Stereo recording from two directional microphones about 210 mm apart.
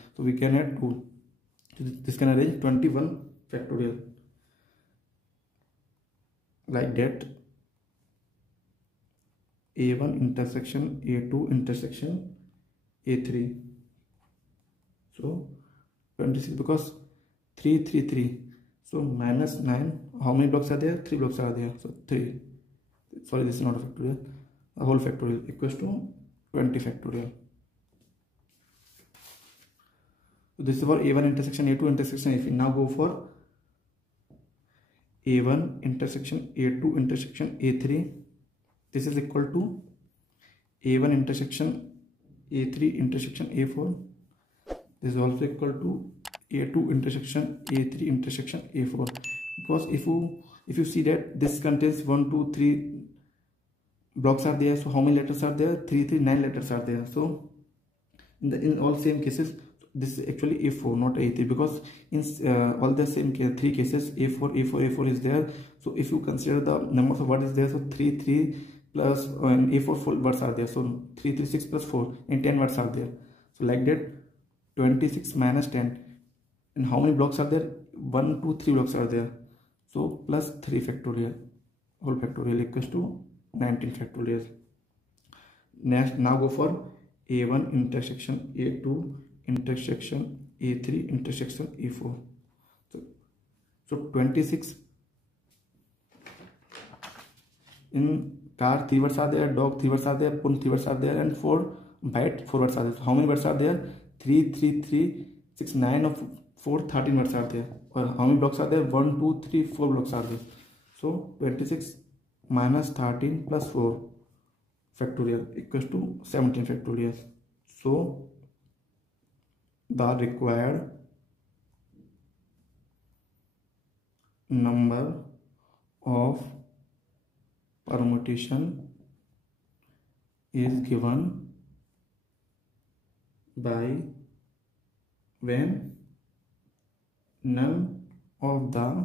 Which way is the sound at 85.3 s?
35° left (ahead or behind).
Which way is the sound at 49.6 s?
40° left (ahead or behind).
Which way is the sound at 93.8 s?
35° left (ahead or behind).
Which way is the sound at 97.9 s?
30° left (ahead or behind).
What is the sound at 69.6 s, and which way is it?
Speech, 30° left (ahead or behind).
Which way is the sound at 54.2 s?
30° left (ahead or behind).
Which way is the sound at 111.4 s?
30° left (ahead or behind).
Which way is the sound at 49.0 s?
Centre (ahead or behind).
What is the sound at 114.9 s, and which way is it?
A man's voice, 35° left (ahead or behind).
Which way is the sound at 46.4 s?
35° left (ahead or behind).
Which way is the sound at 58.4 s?
45° left (ahead or behind).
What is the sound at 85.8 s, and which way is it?
Speech, 35° left (ahead or behind).